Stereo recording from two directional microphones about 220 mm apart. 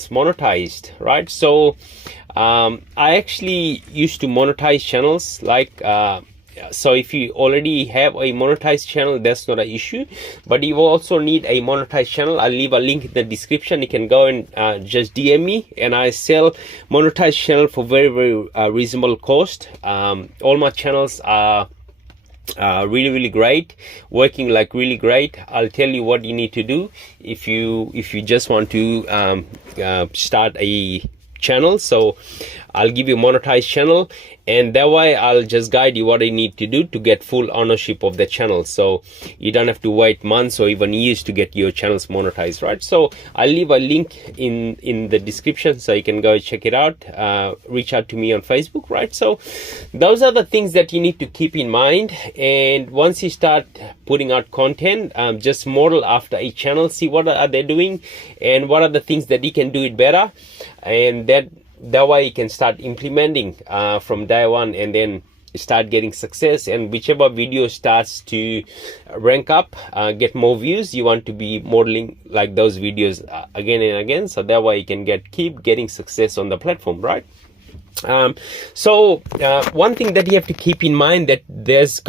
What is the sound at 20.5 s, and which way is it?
Speech, 40° right (ahead or behind).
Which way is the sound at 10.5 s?
20° right (ahead or behind).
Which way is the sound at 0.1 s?
30° right (ahead or behind).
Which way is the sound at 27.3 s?
25° right (ahead or behind).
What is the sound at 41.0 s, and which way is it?
Speech, 35° right (ahead or behind).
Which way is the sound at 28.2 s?
35° right (ahead or behind).